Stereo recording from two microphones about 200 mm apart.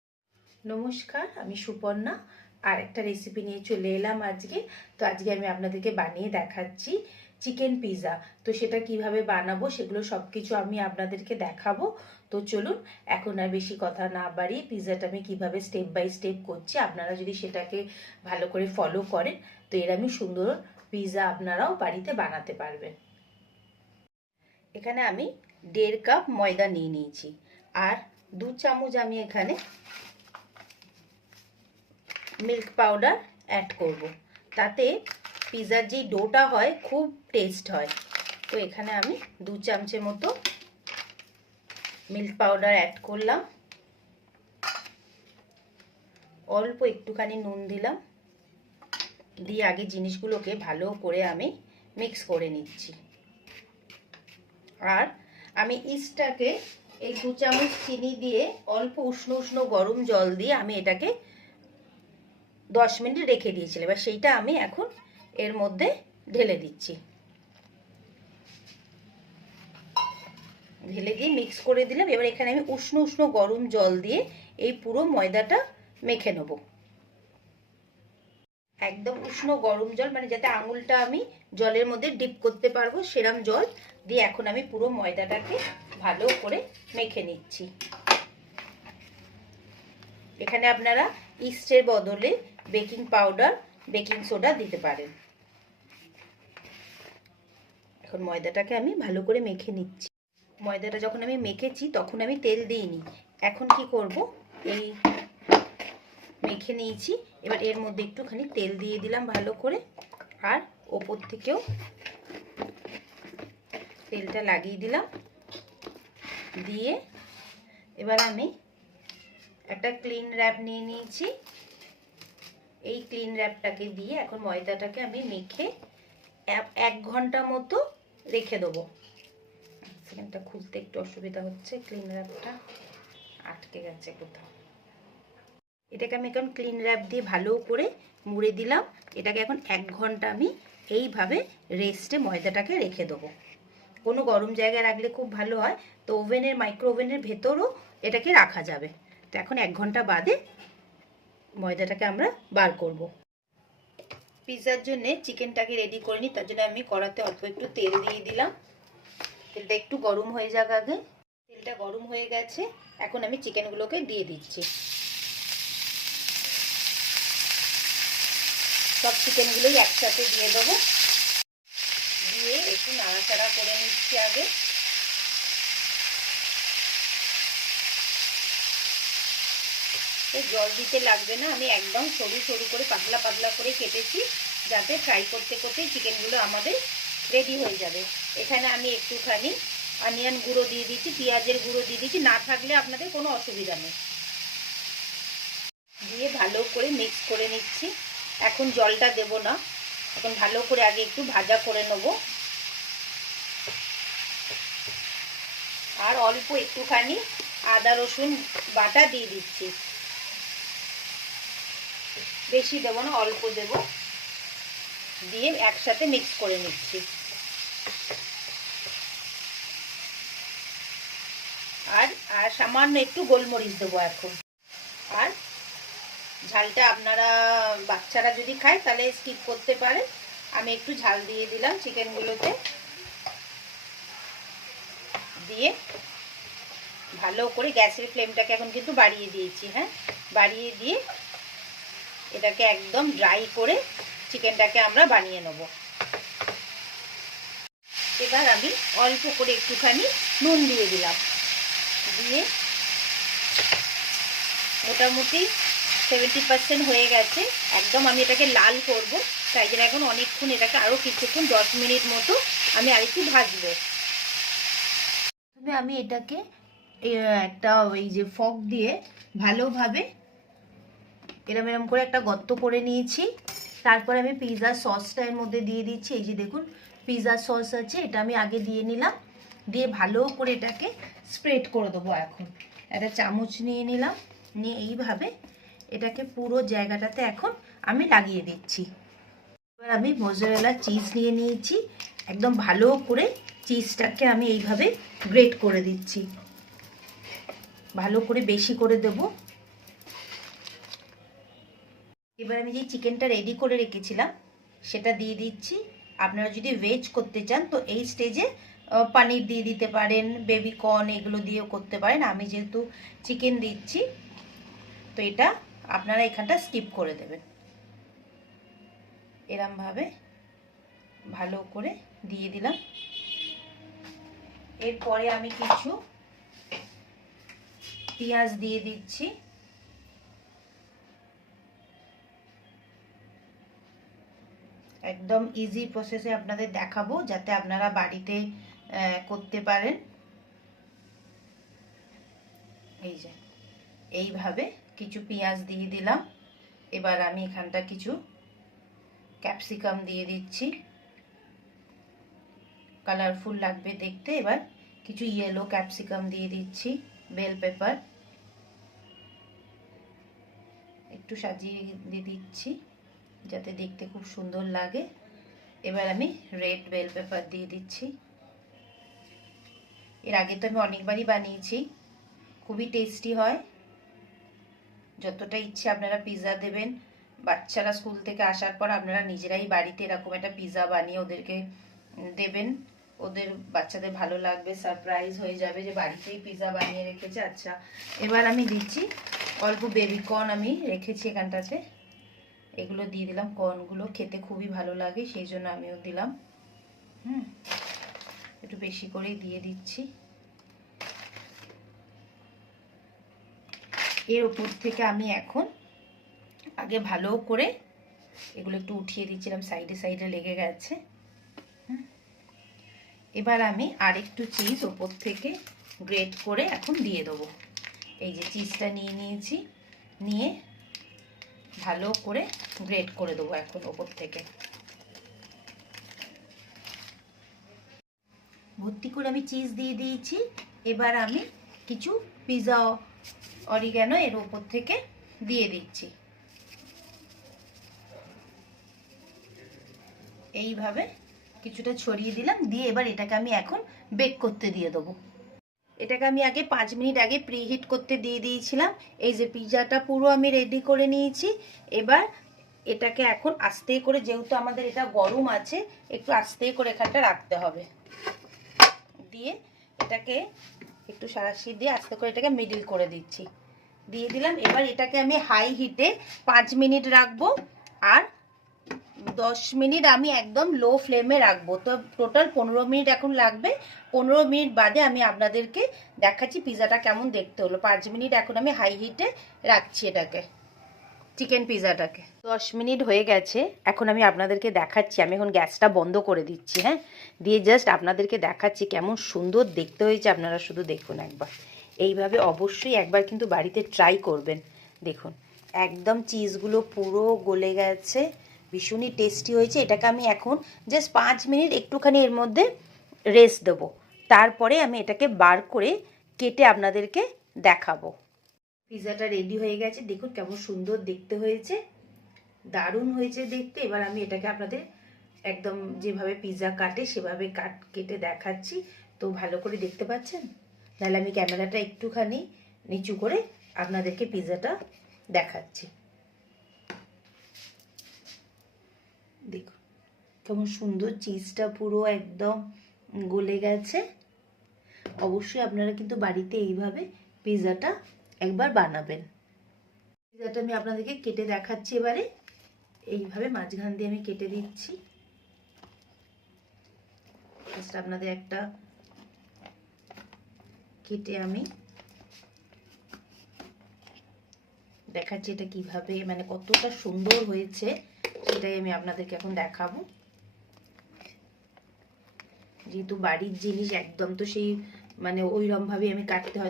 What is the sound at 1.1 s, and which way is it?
Speech, 5° right (ahead or behind).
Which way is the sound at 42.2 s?
60° right (ahead or behind).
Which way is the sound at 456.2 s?
25° right (ahead or behind).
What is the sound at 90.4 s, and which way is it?
Speech, 55° right (ahead or behind).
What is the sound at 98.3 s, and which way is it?
Speech, 55° right (ahead or behind).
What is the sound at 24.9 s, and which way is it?
A woman's voice, 55° right (ahead or behind).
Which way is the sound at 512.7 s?
10° right (ahead or behind).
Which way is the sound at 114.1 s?
55° right (ahead or behind).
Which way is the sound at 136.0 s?
55° right (ahead or behind).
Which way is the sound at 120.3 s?
60° right (ahead or behind).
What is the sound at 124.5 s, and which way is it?
Speech, 55° right (ahead or behind).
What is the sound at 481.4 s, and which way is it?
A woman's voice, 15° right (ahead or behind).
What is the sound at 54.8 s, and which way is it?
A woman's voice, 55° right (ahead or behind).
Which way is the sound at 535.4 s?
60° right (ahead or behind).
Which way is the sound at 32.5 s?
60° right (ahead or behind).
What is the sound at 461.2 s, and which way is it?
A woman's voice, 15° right (ahead or behind).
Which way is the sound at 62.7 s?
60° right (ahead or behind).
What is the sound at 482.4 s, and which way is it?
A woman's voice, 5° left (ahead or behind).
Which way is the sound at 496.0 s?
10° left (ahead or behind).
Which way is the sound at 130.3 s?
60° right (ahead or behind).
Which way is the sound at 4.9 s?
10° right (ahead or behind).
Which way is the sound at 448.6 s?
15° right (ahead or behind).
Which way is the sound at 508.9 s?
15° right (ahead or behind).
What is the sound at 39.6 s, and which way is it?
Speech, 60° right (ahead or behind).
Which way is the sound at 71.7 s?
55° right (ahead or behind).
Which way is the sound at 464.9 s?
15° right (ahead or behind).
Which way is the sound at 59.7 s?
60° right (ahead or behind).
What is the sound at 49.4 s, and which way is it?
Speech, 60° right (ahead or behind).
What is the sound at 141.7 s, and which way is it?
A woman's voice, 55° right (ahead or behind).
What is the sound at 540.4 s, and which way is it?
Speech, 45° right (ahead or behind).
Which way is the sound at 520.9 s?
15° right (ahead or behind).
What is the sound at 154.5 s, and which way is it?
A woman's voice, 40° right (ahead or behind).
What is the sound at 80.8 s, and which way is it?
Speech, 55° right (ahead or behind).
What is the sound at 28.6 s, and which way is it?
Speech, 60° right (ahead or behind).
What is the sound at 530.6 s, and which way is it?
Speech, 45° right (ahead or behind).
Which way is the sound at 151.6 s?
55° right (ahead or behind).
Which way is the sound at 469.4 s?
15° right (ahead or behind).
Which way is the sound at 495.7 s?
15° left (ahead or behind).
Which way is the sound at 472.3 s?
25° right (ahead or behind).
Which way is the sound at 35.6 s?
60° right (ahead or behind).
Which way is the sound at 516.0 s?
10° right (ahead or behind).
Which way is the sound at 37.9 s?
25° right (ahead or behind).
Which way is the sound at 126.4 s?
60° right (ahead or behind).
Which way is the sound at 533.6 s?
50° right (ahead or behind).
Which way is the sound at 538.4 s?
45° right (ahead or behind).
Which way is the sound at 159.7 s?
20° right (ahead or behind).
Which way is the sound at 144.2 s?
60° right (ahead or behind).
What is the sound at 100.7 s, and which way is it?
Speech, 60° right (ahead or behind).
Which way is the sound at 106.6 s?
55° right (ahead or behind).